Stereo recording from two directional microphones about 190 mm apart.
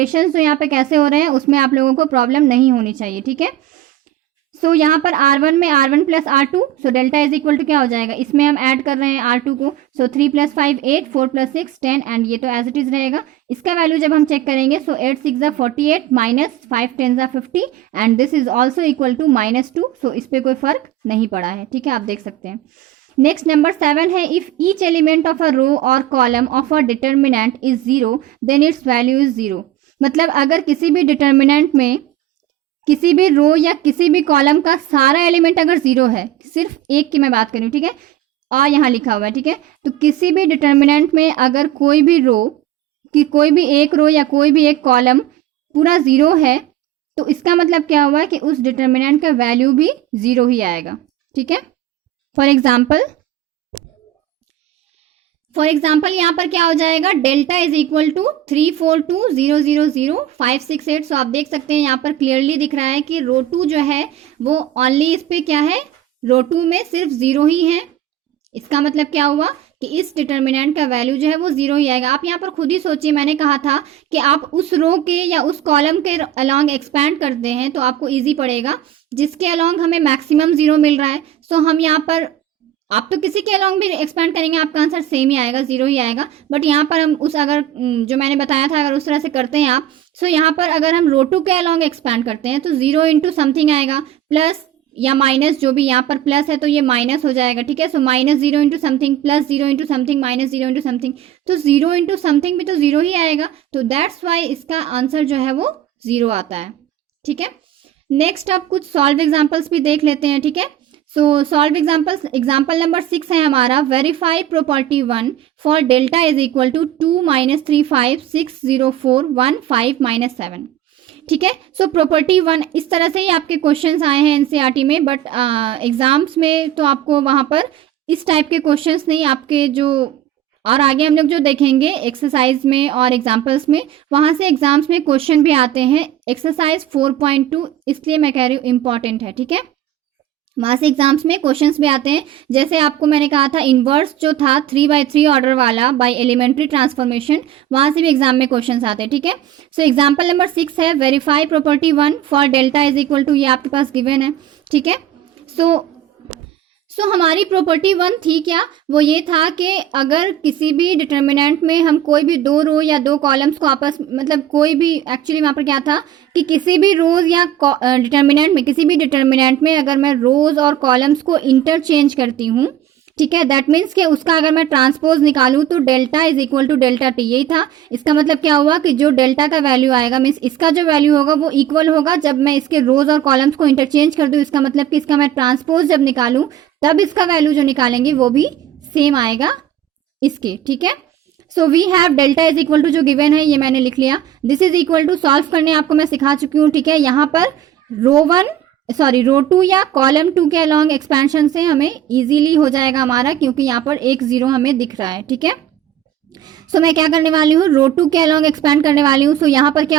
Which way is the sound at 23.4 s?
45° right (ahead or behind).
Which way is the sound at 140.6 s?
30° right (ahead or behind).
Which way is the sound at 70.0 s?
35° right (ahead or behind).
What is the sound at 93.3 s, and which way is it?
A woman's voice, 30° right (ahead or behind).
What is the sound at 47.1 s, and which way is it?
Speech, 45° right (ahead or behind).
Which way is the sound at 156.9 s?
30° right (ahead or behind).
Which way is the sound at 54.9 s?
30° right (ahead or behind).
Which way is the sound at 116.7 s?
25° right (ahead or behind).